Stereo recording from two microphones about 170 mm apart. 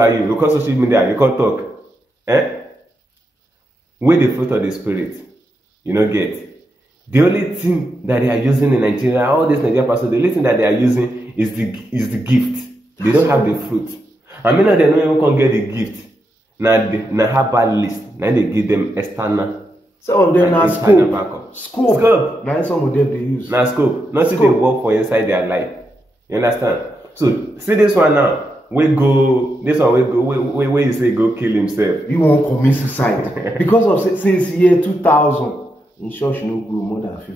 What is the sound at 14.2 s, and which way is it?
Speech, 10° right (ahead or behind).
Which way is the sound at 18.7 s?
15° right (ahead or behind).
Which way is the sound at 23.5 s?
15° right (ahead or behind).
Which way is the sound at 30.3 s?
15° right (ahead or behind).